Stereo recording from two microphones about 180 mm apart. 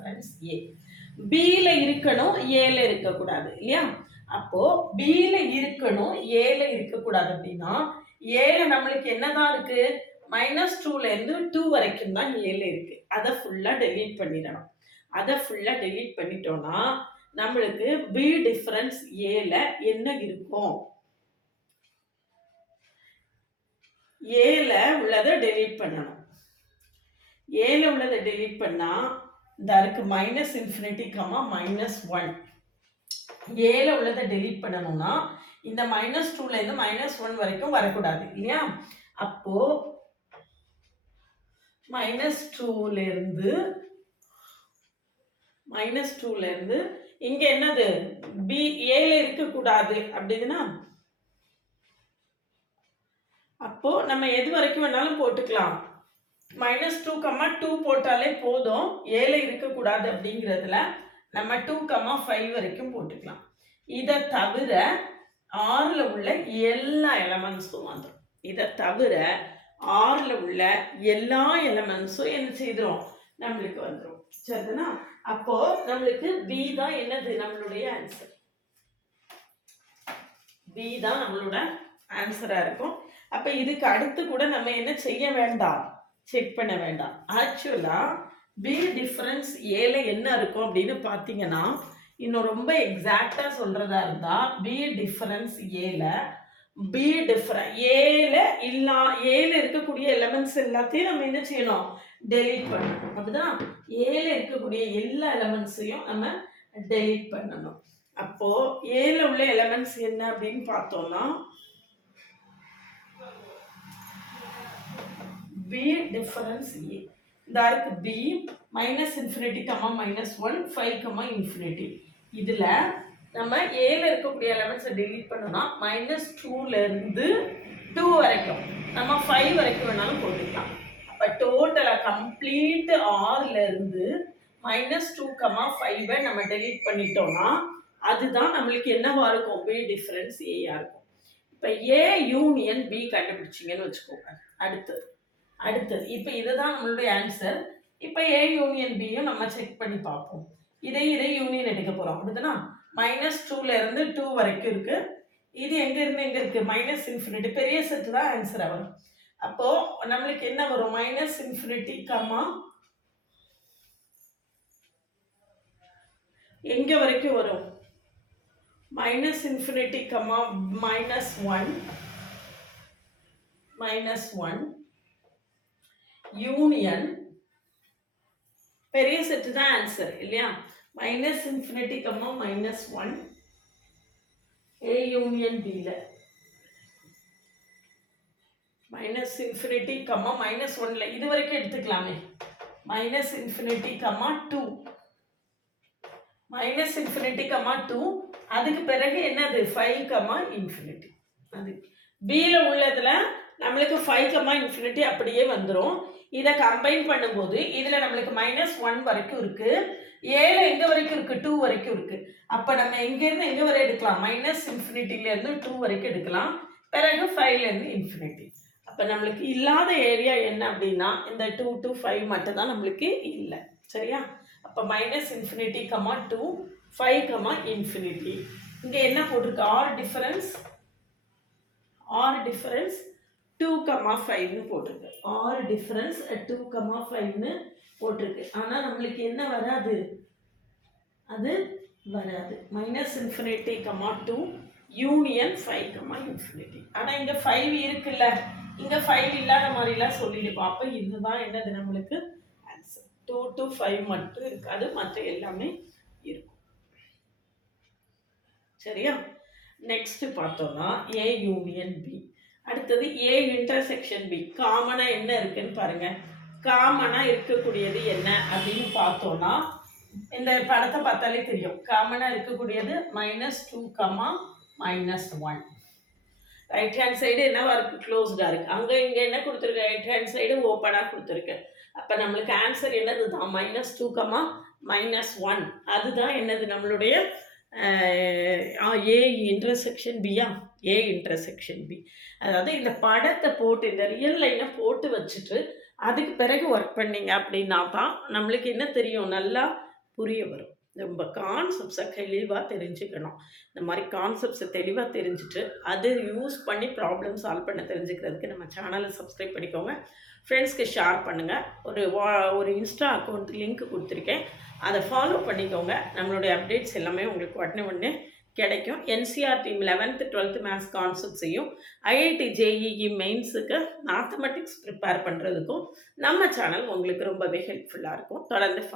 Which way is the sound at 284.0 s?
20° left (ahead or behind).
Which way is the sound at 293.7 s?
50° left (ahead or behind).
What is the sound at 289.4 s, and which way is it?
Speech, 35° left (ahead or behind).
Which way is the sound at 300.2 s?
10° right (ahead or behind).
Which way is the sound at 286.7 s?
75° left (ahead or behind).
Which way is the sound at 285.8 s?
40° left (ahead or behind).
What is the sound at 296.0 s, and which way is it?
Speech, 20° left (ahead or behind).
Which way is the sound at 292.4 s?
85° left.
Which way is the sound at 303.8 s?
10° right (ahead or behind).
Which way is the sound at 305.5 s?
Centre (ahead or behind).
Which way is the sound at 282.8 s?
30° left (ahead or behind).